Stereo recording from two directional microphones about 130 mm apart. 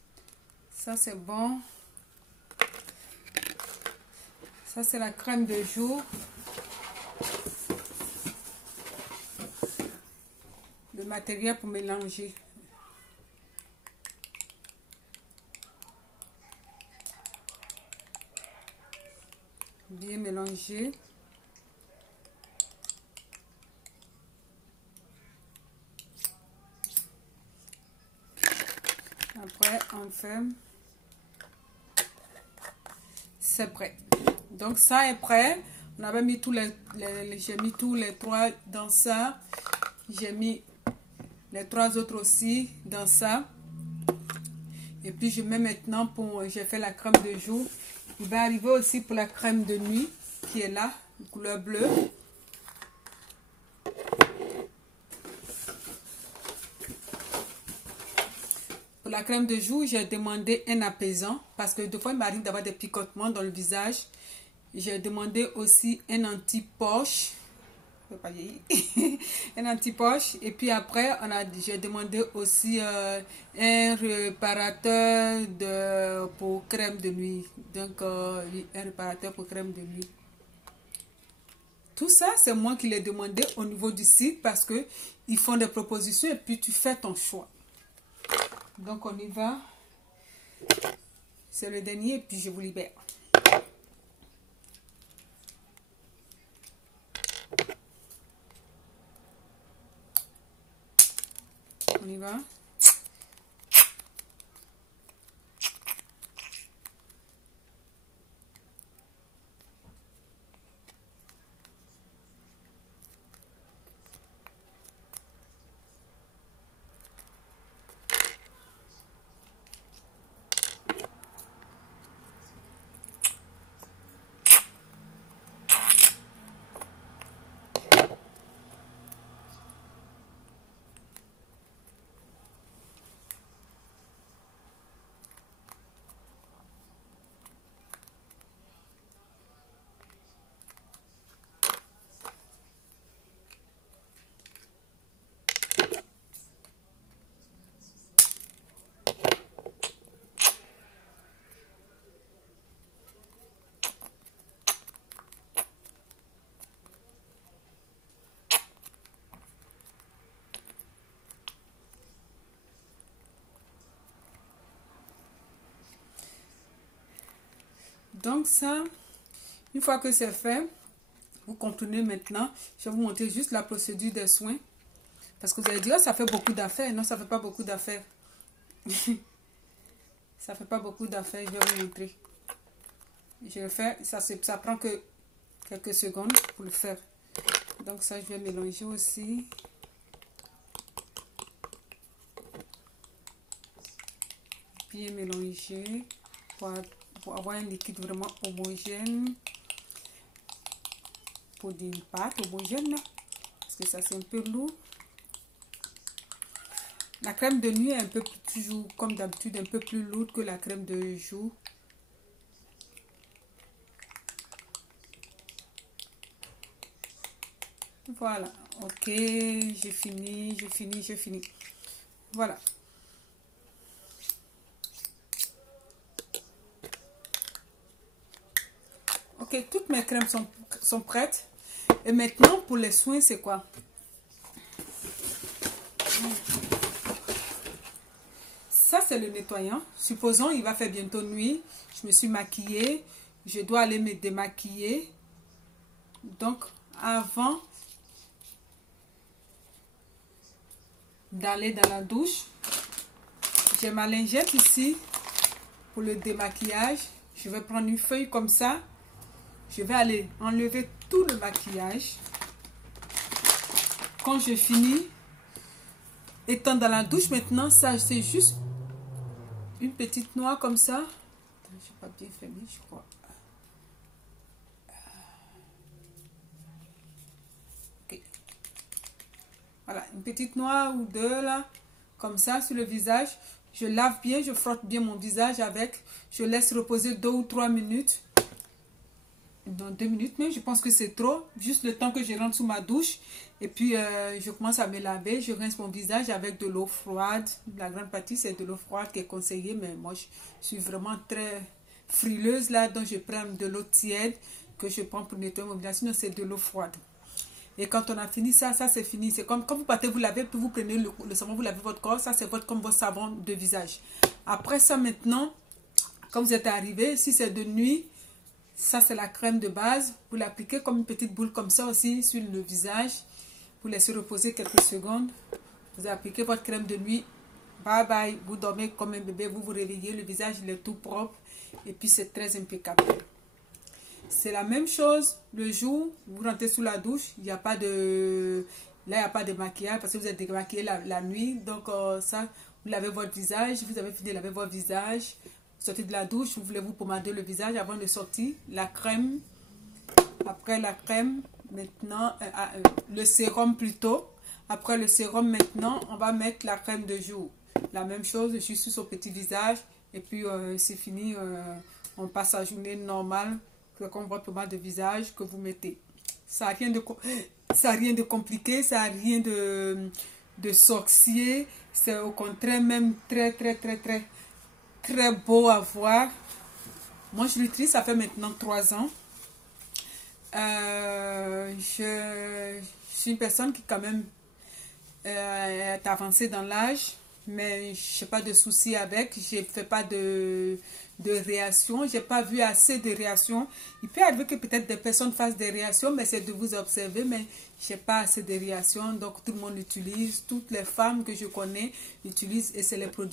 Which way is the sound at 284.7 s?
20° left (ahead or behind).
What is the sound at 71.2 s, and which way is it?
Speech, 15° left (ahead or behind).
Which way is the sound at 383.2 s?
20° left (ahead or behind).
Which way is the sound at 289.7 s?
10° left (ahead or behind).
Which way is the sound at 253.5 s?
10° left (ahead or behind).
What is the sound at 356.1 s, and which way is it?
Speech, 20° left (ahead or behind).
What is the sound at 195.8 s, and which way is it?
Cutlery, 5° left (ahead or behind).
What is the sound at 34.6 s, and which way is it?
Speech, 15° left (ahead or behind).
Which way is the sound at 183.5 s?
15° left (ahead or behind).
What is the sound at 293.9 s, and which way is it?
Speech, 15° left (ahead or behind).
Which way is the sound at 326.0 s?
15° left (ahead or behind).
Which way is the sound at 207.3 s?
10° left (ahead or behind).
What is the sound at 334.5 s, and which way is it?
Speech, 20° left (ahead or behind).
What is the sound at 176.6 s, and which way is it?
Speech, 20° left (ahead or behind).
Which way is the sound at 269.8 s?
15° left (ahead or behind).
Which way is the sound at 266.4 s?
10° left (ahead or behind).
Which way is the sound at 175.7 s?
20° left (ahead or behind).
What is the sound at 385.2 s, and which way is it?
Speech, 20° left (ahead or behind).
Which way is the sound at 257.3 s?
15° left (ahead or behind).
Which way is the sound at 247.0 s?
15° left (ahead or behind).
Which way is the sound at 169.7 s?
20° left (ahead or behind).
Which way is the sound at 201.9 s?
Centre (ahead or behind).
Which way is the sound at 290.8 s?
15° left (ahead or behind).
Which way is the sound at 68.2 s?
20° left (ahead or behind).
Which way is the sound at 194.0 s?
5° left (ahead or behind).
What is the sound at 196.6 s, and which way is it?
Speech, 10° left (ahead or behind).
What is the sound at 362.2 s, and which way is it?
Speech, 15° left (ahead or behind).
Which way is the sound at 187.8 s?
20° left (ahead or behind).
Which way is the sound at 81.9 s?
20° left (ahead or behind).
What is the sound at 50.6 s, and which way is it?
Speech, 20° left (ahead or behind).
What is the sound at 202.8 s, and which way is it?
Typing, centre (ahead or behind).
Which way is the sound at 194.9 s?
20° left (ahead or behind).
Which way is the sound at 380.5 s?
15° left (ahead or behind).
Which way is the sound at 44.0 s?
55° right (ahead or behind).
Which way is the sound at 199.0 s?
Centre (ahead or behind).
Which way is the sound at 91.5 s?
20° left (ahead or behind).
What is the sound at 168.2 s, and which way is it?
Speech, 20° left (ahead or behind).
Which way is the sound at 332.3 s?
15° left (ahead or behind).